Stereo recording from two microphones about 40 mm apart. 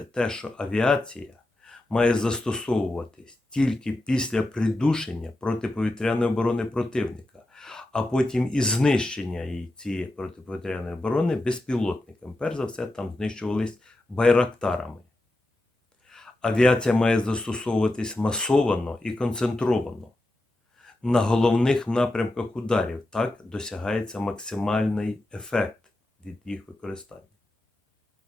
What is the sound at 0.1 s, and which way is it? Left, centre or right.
Speech, centre.